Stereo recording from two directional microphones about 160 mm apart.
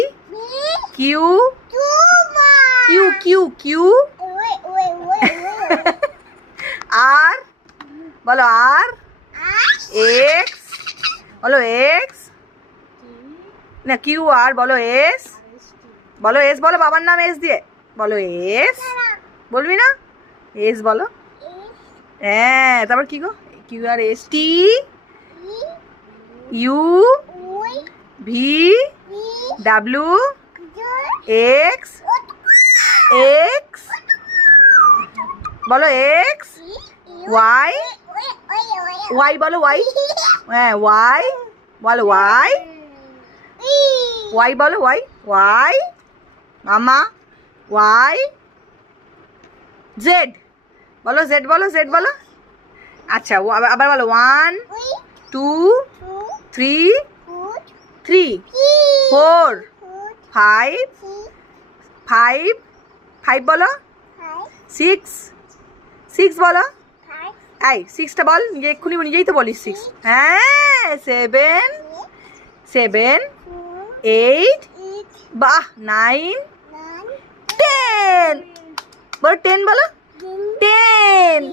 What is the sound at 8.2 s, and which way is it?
A woman's voice, 20° right (ahead or behind).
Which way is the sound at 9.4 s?
30° right (ahead or behind).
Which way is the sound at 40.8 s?
20° right (ahead or behind).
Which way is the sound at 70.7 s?
20° right (ahead or behind).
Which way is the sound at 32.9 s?
25° right (ahead or behind).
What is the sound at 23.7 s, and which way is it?
Speech, 30° right (ahead or behind).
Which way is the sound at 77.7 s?
10° right (ahead or behind).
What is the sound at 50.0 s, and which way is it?
Speech, 25° right (ahead or behind).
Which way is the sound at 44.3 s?
20° right (ahead or behind).